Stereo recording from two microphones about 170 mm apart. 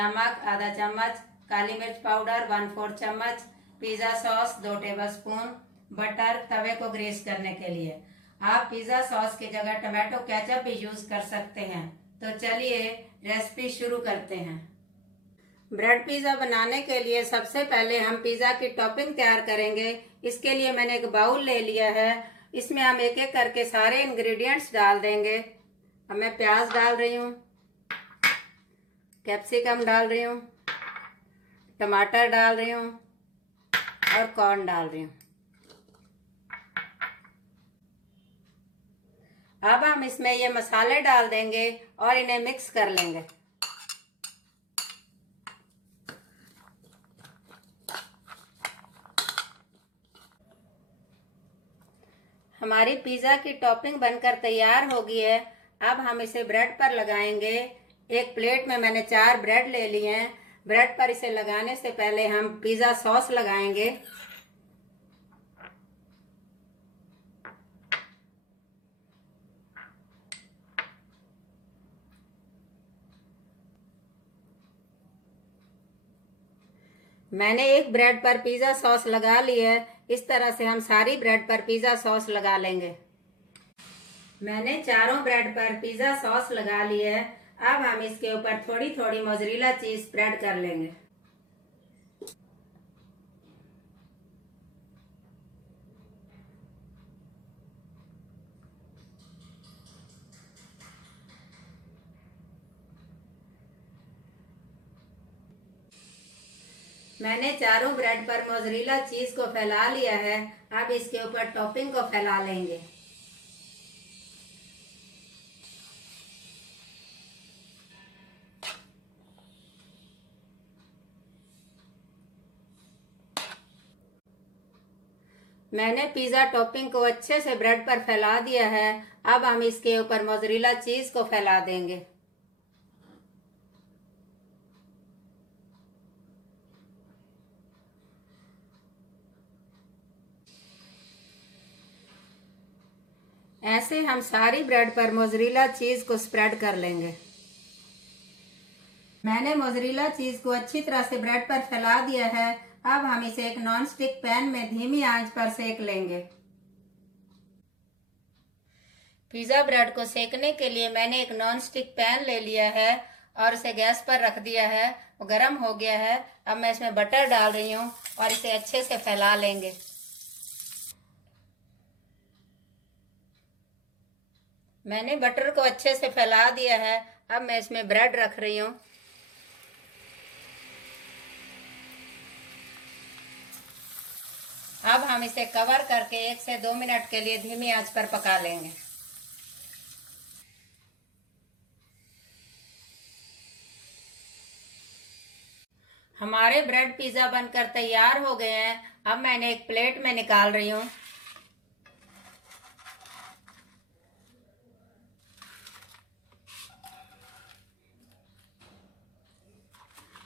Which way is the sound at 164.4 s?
50° right (ahead or behind).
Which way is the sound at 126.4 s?
55° left (ahead or behind).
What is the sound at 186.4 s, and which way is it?
A woman's voice, 50° right (ahead or behind).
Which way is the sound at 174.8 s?
50° right (ahead or behind).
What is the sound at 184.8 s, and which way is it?
A woman's voice, 55° right (ahead or behind).